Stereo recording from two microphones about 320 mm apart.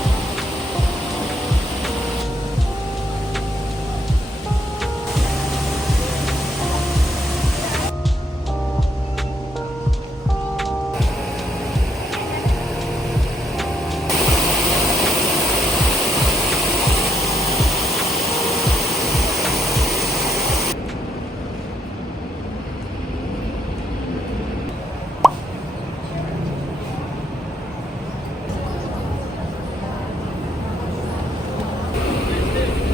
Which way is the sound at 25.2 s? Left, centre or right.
Centre.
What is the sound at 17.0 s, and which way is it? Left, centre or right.
Music, centre.